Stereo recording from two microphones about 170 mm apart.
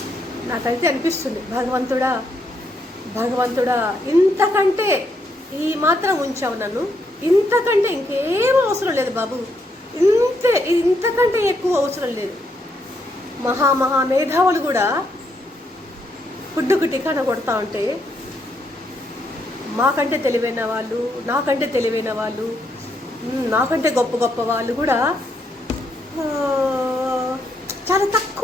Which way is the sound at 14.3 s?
15° right (ahead or behind).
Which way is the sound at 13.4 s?
15° right (ahead or behind).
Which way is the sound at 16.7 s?
15° right (ahead or behind).